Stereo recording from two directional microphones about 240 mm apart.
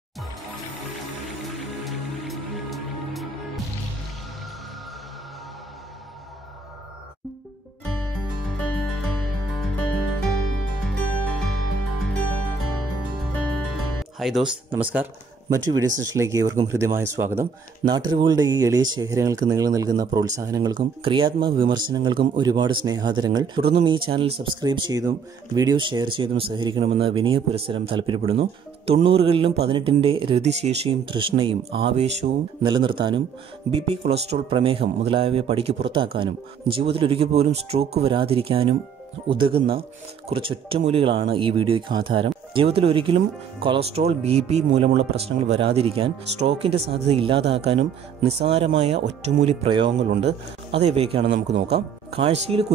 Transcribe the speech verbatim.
Hi ദോസ്ത്, നമസ്കാർ. മറ്റു video സെഷനിലേക്ക് ഏവർക്കും ഹൃദ്യമായ സ്വാഗതം. നാട്ടറിവുകളുടെ ഈ എളിയ ശേഖരങ്ങൾക്ക് നിങ്ങൾ നൽകുന്ന പ്രോത്സാഹനങ്ങൾക്കും ക്രിയാത്മക വിമർശനങ്ങൾക്കും ഒരുപാട് സ്നേഹാദരങ്ങൾ. തുടർന്നും ഈ ചാനൽ സബ്സ്ക്രൈബ് ചെയ്തും വീഡിയോ ഷെയർ ചെയ്തും സഹകരിക്കണമെന്ന് വിനയ പുരസ്സരം താല്പര്യപ്പെടുന്നു. തൊണ്ണൂറുകളിലും പതിനെട്ടിന്റെ രതിശേഷിയും തൃഷ്ണയും ആവേശവും നിലനിർത്താനും ബി പി, കൊളസ്ട്രോൾ, പ്രമേഹം മുതലായവ പടിക്ക് പുറത്താക്കാനും ജീവിതത്തിൽ ഒരിക്കൽ പോലും സ്ട്രോക്ക് വരാതിരിക്കാനും ഉതകുന്ന കുറച്ച് ഒറ്റമൂലികളാണ് ഈ വീഡിയോയ്ക്ക് ആധാരം. ജീവിതത്തിൽ ഒരിക്കലും കൊളസ്ട്രോൾ, ബി പി മൂലമുള്ള പ്രശ്നങ്ങൾ വരാതിരിക്കാൻ, സ്ട്രോക്കിന്റെ സാധ്യത ഇല്ലാതാക്കാനും നിസ്സാരമായ ഒറ്റമൂലി പ്രയോഗങ്ങളുണ്ട്. അത് ഇവയൊക്കെയാണ് നമുക്ക് നോക്കാം. കാഴ്ചയിൽ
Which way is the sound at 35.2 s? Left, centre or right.
Right.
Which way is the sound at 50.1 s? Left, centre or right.
Right.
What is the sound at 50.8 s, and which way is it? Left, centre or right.
Speech, right.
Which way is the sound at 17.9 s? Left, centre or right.
Centre.